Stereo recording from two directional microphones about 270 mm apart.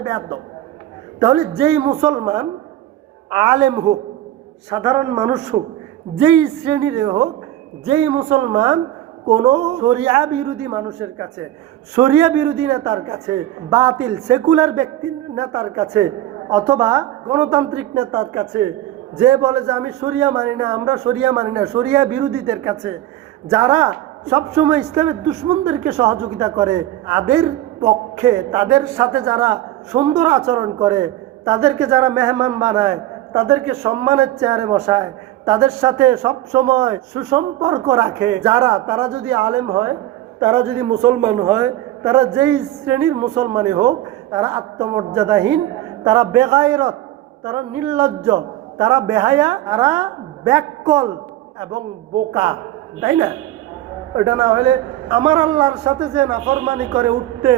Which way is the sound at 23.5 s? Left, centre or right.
Centre.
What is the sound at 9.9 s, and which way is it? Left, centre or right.
A woman's voice, centre.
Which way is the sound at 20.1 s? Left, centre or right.
Centre.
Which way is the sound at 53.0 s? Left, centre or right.
Centre.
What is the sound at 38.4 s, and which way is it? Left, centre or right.
A woman's voice, centre.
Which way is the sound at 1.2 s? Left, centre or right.
Centre.